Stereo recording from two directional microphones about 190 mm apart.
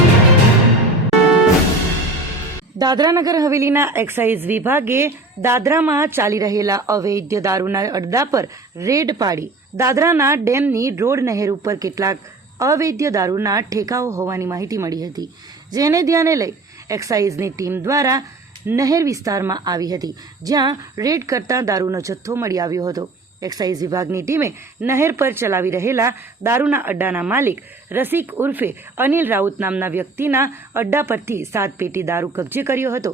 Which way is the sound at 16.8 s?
15° right (ahead or behind).